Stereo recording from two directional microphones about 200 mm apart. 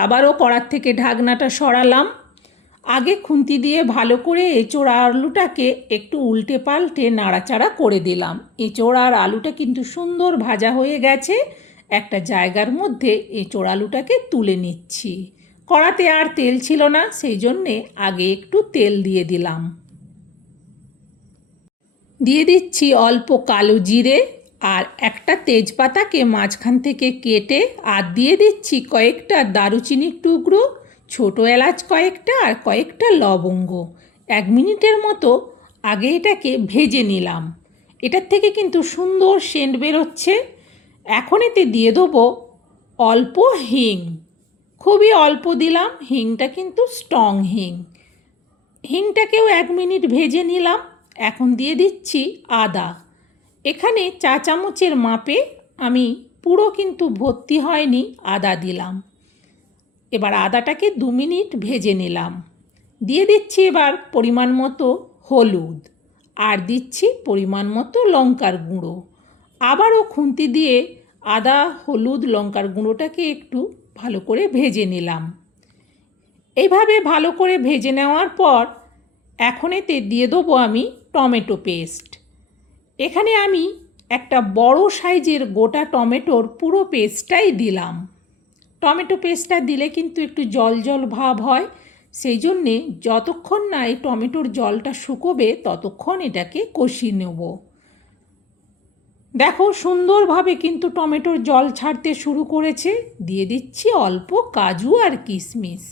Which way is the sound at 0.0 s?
40° left (ahead or behind).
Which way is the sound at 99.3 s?
35° left (ahead or behind).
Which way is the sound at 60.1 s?
40° left (ahead or behind).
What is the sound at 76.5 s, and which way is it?
Speech, 35° left (ahead or behind).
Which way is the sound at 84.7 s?
35° left (ahead or behind).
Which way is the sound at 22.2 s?
45° left (ahead or behind).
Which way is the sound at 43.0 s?
30° left (ahead or behind).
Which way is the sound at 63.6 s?
35° left (ahead or behind).